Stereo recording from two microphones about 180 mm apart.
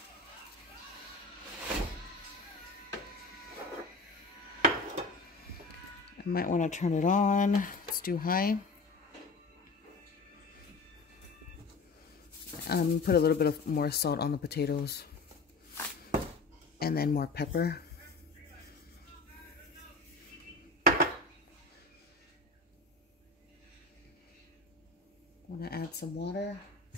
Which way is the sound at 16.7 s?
55° left (ahead or behind).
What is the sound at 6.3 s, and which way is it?
Speech, 50° left (ahead or behind).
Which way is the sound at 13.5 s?
60° left (ahead or behind).